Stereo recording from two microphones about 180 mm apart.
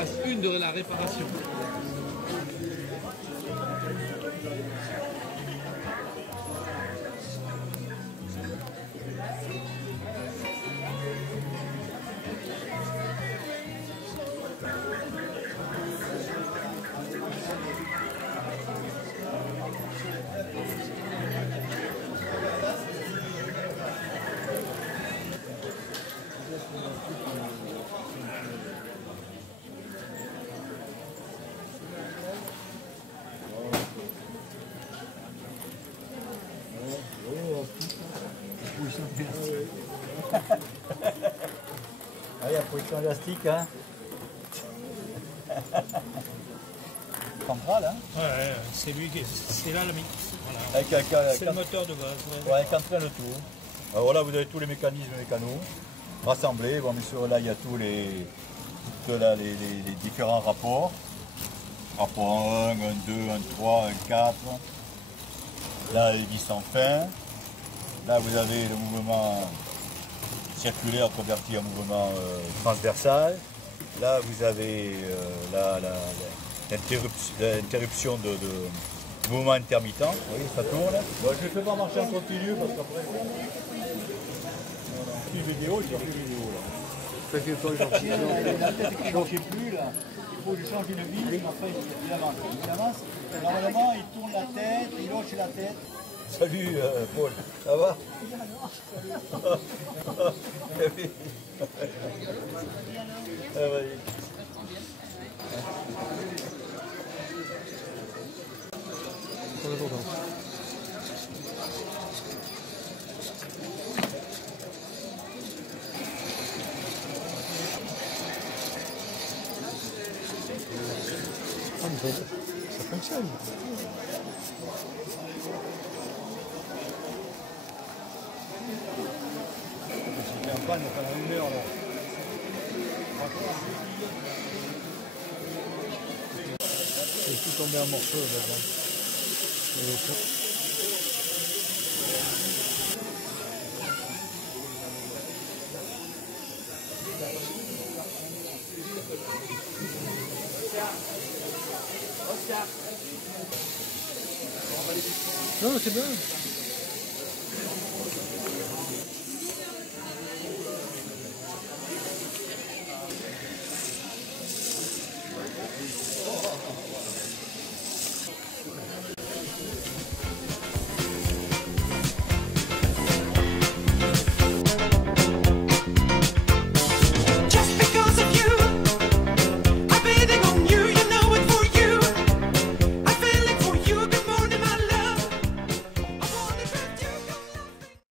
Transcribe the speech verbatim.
Une de la réparation. Ah, il y a position élastique, hein. Central, hein. Ouais, ouais, c'est lui qui c'est là le mix. Voilà. C'est le moteur de base. Ouais, ouais, qui entraîne tout. Alors voilà, vous avez tous les mécanismes mécanos rassemblés. Bon, bien sûr, là, il y a tous les, toutes là, les, les, les différents rapports. Rapport un, un, deux, un, trois, un, quatre. Là, les vis sans fin. Là, vous avez le mouvement circulaire converti en mouvement euh, transversal. Là, vous avez euh, l'interruption de, de mouvement intermittent. Vous voyez, ça tourne. Bon, je ne fais pas marcher en continu parce qu'après... Une vidéo, je fais une vidéo. Là. Ça fait pas aujourd'hui. La tête qui ne marche plus, là. Il faut que je change une vis, après il avance. Il avance. Normalement, il tourne la tête, il hoche la tête. Salut euh, Paul, ça va? Ça fonctionne. J'étais en panne pendant une heure là. C'est tout tombé en morceaux là-dedans. Non, c'est bien.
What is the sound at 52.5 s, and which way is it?
A man's voice, 35° right (ahead or behind).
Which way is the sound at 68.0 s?
25° right (ahead or behind).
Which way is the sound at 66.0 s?
30° right (ahead or behind).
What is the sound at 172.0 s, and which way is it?
Music, centre (ahead or behind).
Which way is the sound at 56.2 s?
20° right (ahead or behind).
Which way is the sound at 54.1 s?
40° right (ahead or behind).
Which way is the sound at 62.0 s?
5° right (ahead or behind).